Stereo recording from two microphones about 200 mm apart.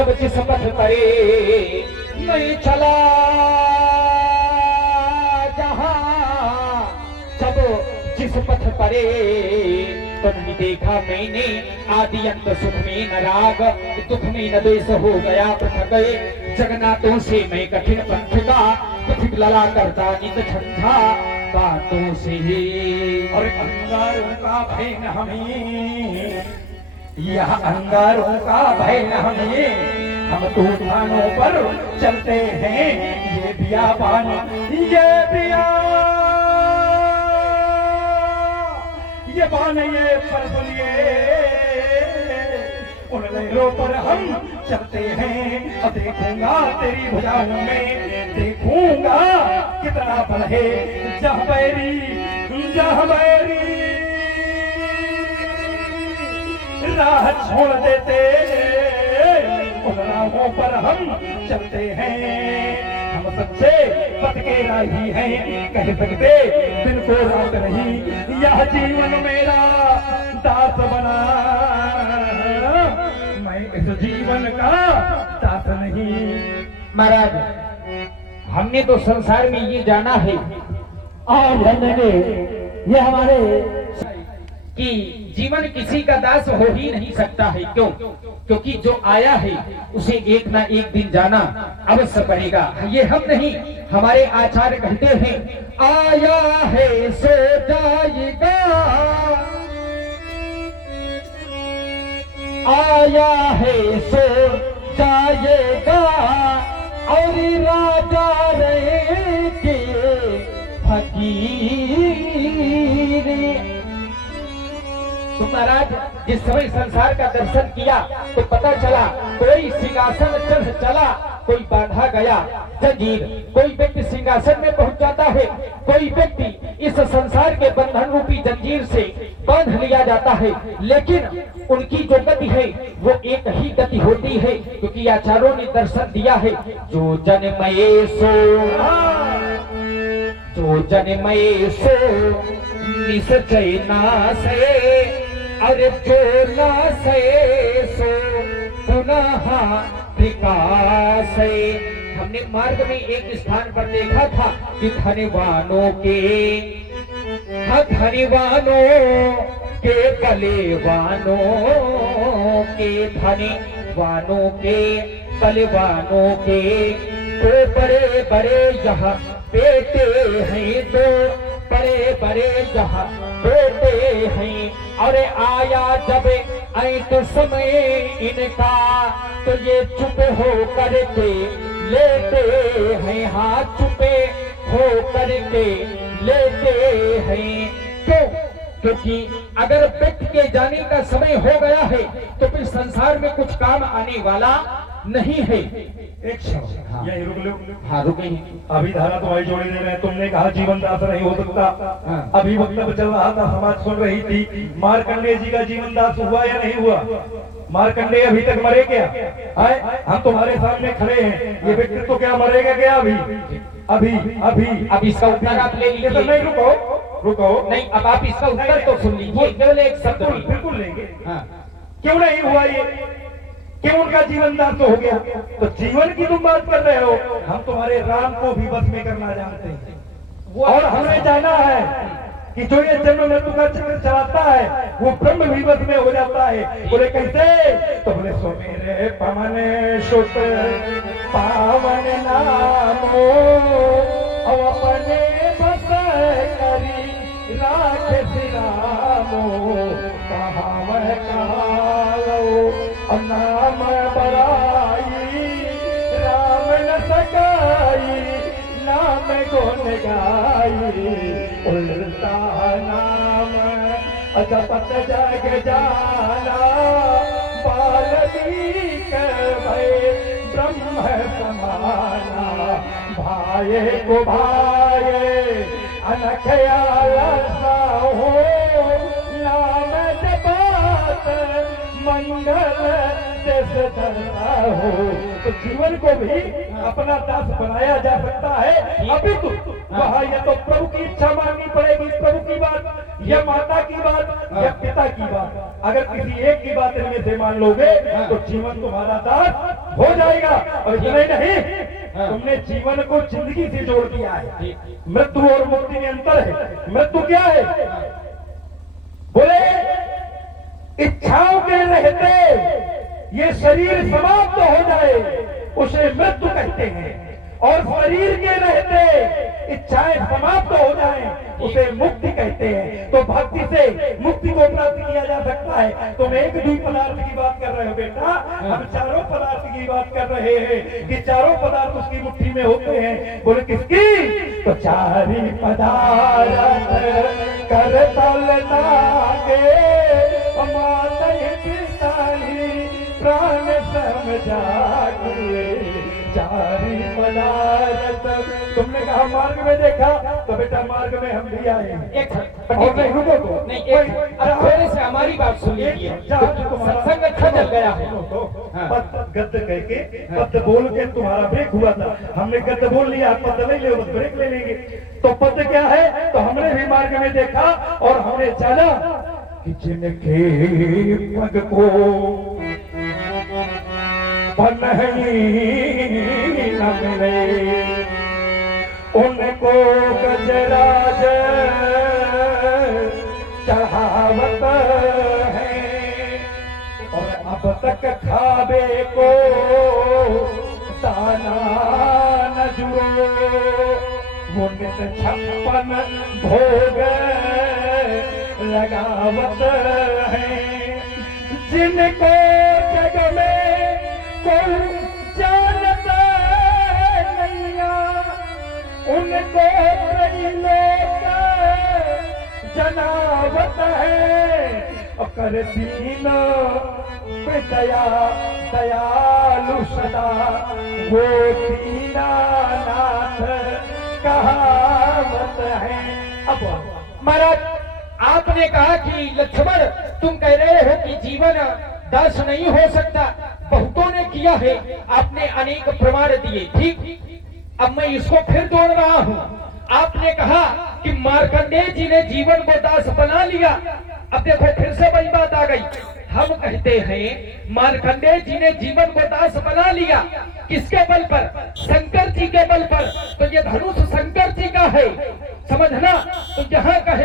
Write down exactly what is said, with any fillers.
बची शपथ करे मैं चला जहां जब जिस पथ परे तो नहीं देखा मैंने आदि अंत सुख में न राग दुख में न द्वेष हो गया पृथक गए जगन्नाथों से मैं कठिन पंथ का पथिक लला करता नित छंदा बातों से और अंगारों का भय न हमें यह अंगारों का भय न हमें हम तूफानों पर चलते हैं ये बियाबान ये बिया ये बान ये परबलिए उन लहरों पर हम चलते हैं और देखूंगा तेरी भुजाओं में देखूंगा कितना बल है जहबैरी जहबैरी राह छोड़ देते उन राहों पर हम चलते हैं हम सच्चे पथ के राही हैं कह सकते दिन को रात नहीं यह जीवन मेरा दास बना मैं इस जीवन का दास नहीं। महाराज हमने तो संसार में ये जाना है और जानेंगे ये हमारे कि जीवन किसी का दास हो ही नहीं सकता है। क्यों? क्योंकि जो आया है उसे एक ना एक दिन जाना अवश्य पड़ेगा। ये हम नहीं हमारे आचार्य कहते हैं आया है सो जाएगा आया है सो जाएगा और राजा रहे के फकीर। तो महाराज जिस समय संसार का दर्शन किया तो पता चला कोई सिंहासन चढ़ चला कोई बांधा गया जंजीर। कोई व्यक्ति सिंहासन में पहुंच जाता है कोई व्यक्ति इस संसार के बंधन रूपी जंजीर से बांध लिया जाता है। लेकिन उनकी जो गति है वो एक ही गति होती है क्योंकि आचार्यों ने दर्शन दिया है जो जन्मये सो जो जन्मये सो निश्चय नासे अरे जो नासे सो पुनः विकास। हमने मार्ग में एक स्थान पर देखा था कि धनवानों के धनवानों के बलवानों के धनवानों के बलवानों के तो बड़े बड़े यहाँ बेटे हैं तो बड़े बड़े यहाँ बेटे हैं। अरे आया जब ऐट समय इनका तो ये चुप हो करके लेते हैं हाथ चुपे हो करके लेते हैं। क्यों? क्योंकि अगर व्यक्ति के जाने का समय हो गया है तो फिर संसार में कुछ काम आने वाला नहीं है। एक हाँ। यही रुक लो। हाँ रुके। अभी धारा तुम्हारी जोड़ी दे रहे हैं। तुमने कहा जीवन दास नहीं हो सकता। हाँ। अभी वक्तव्य चल रहा था समाज सुन रही थी मार्कंडेय जी का जीवन दास हुआ या नहीं हुआ? मार्कंडेय अभी तक मरे क्या? आए हम तुम्हारे सामने खड़े हैं ये व्यक्ति तो क्या मरेगा क्या? अभी अभी अभी अब इसका उत्तर आप ले लीजिए। तो नहीं रुको रुको नहीं अब आप इसका उत्तर तो सुन लीजिए केवल एक शब्द बिल्कुल लेंगे। क्यों नहीं हुआ ये? क्यों उनका जीवन दास तो हो गया? तो जीवन की तुम बात कर रहे हो हम तुम्हारे राम को भी बस में करना जानते हैं। और हमें जानना है कि जो ये जन्म मृत्यु का चक्र चलाता है वो ब्रह्म विवश में हो जाता है। बोले कैसे? तो बोले सो मेरे पवन सुत पावन नामो अपने बस करी राख सिरामो कहा वह कहा लो नाम बड़ाई राम न सकाई नाम गुण गाई उल्टा नाम जपत जग जाना बालवीक भय ब्रह्म समाना भाये को भाये अनखया हो नाम जपात मंगल देश धरता हो। तो जीवन को भी अपना दास बनाया जा सकता है। अभी तो वहाँ ये तो प्रभु की इच्छा माननी पड़ेगी, प्रभु की बात या माता की बात या पिता की बात। अगर किसी एक की बात इनमें से मान लोगे तो जीवन तुम्हारा दास हो जाएगा। और इतना ही नहीं, तुमने जीवन को जिंदगी से जोड़ दिया है। मृत्यु और मुक्ति में अंतर है। मृत्यु क्या है? बोले इच्छाओं के रहते ये शरीर समाप्त तो हो जाए उसे मृत्यु कहते हैं, और शरीर के रहते इच्छाएं समाप्त हो जाएं उसे मुक्ति कहते हैं। तो भक्ति से मुक्ति को प्राप्त किया जा सकता है। तुम एक दुई पदार्थ की बात कर रहे हो बेटा, हम चारों पदार्थ की बात कर रहे हैं कि चारों पदार्थ उसकी मुट्ठी में होते हैं। बोले किसकी? तो चारी पदार्थ कर तलना के प्राण समझा चारी पदार्थ। तुमने कहा मार्ग में देखा, तो बेटा मार्ग में हम भी आए हैं। एक और नहीं रुको तो नहीं, एक थोड़े से हमारी बात सुन लीजिए। सत्संग अच्छा चल गया है तो पद गद्द कह के पद बोल के तुम्हारा ब्रेक हुआ था, हमने गद्द बोल लिया, पद नहीं ले ब्रेक ले लेंगे। तो पद क्या है? तो हमने भी मार्ग में देखा और हमने जाना कि जिनके पग को पनही न मिले उनको गजराज चढ़ावत है, और अब तक खाबे को दाना न जुड़ो वो नित छप्पन भोग लगावत है। जिनको जग में कोई जानता नैया उनको कई लोग जनावत है, कर दीन पे दया दयालु सदा वो दीनानाथ कहावत है। अब महाराज आपने कहा कि लक्ष्मण तुम कह रहे हो कि जीवन दास नहीं हो सकता, बहुतों ने किया है, आपने अनेक प्रमाण दिए, ठीक। अब मैं इसको फिर जोड़ रहा हूँ। आपने कहा कि मार्कंडेय जी ने जीवन को दास बना लिया। अब देखो फिर से वही बात आ गई। हम कहते हैं मार्कंडेय जी ने जीवन को दास बना लिया, किसके बल पर? शंकर जी के बल पर। तो ये धनुष शंकर जी का है, समझना। तो यहाँ कहे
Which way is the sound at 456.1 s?
60° left (ahead or behind).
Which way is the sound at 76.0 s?
60° left (ahead or behind).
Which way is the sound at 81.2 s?
35° left (ahead or behind).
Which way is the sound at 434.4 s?
40° left (ahead or behind).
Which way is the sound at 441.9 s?
60° left (ahead or behind).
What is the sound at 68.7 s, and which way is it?
Music, 50° left (ahead or behind).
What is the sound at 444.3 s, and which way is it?
A man's voice, 55° left (ahead or behind).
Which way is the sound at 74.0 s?
55° left (ahead or behind).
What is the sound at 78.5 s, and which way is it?
A man's voice, 30° left (ahead or behind).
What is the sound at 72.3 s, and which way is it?
Carnatic music, 55° left (ahead or behind).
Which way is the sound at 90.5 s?
60° left (ahead or behind).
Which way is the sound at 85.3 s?
60° left (ahead or behind).